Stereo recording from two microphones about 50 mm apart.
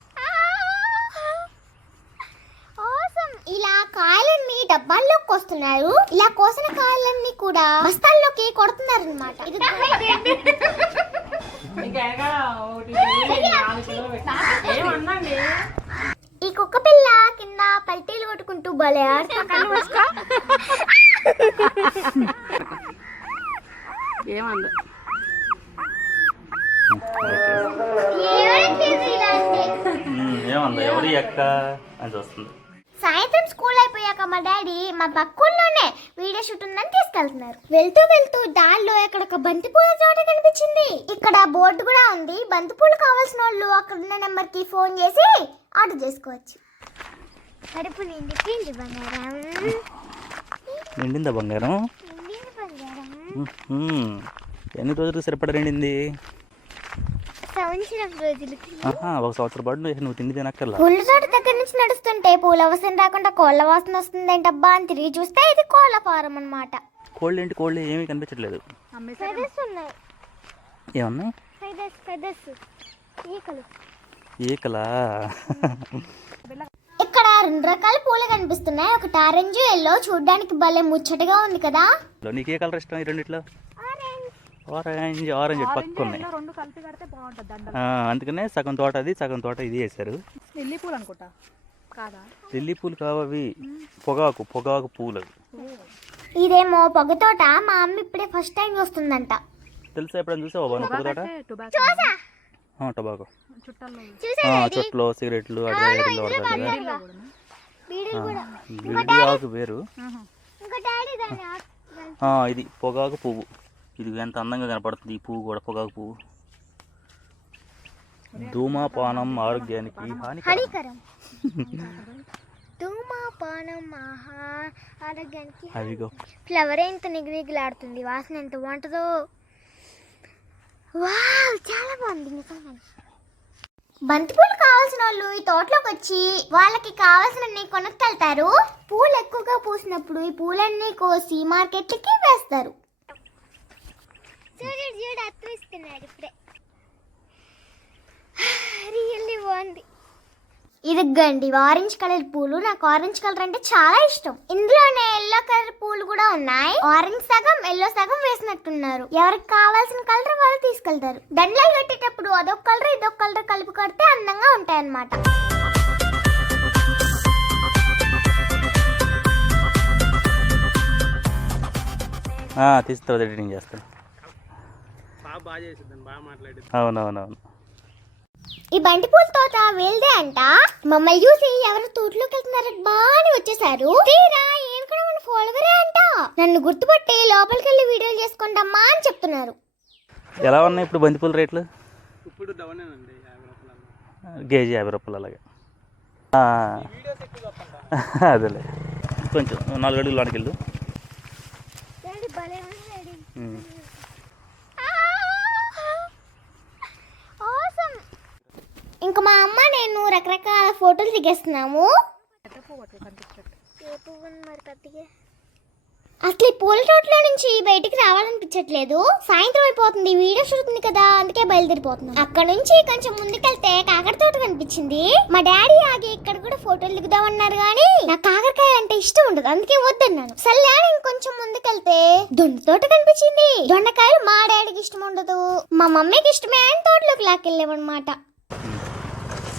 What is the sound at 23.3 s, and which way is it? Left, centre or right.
Dog, right.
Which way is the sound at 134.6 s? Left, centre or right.
Left.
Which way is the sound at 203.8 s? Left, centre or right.
Centre.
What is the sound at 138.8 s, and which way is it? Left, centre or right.
A child's voice, right.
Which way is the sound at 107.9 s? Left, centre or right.
Left.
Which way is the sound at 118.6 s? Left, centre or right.
Left.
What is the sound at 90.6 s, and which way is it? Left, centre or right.
Speech, left.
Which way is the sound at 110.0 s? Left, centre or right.
Centre.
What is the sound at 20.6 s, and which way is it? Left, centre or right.
Snicker, centre.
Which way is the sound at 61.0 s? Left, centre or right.
Right.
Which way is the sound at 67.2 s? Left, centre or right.
Left.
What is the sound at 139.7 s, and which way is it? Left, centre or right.
A child's voice, right.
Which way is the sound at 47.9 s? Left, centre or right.
Centre.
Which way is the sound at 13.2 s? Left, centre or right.
Right.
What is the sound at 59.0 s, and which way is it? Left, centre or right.
Speech, left.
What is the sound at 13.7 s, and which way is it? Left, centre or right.
Speech, right.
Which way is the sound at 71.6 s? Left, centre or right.
Right.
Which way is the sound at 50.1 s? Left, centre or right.
Centre.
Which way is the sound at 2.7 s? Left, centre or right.
Centre.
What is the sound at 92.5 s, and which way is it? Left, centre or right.
Speech, left.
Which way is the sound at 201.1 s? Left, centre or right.
Centre.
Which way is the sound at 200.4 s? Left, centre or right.
Left.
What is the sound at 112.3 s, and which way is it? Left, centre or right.
A child's voice, left.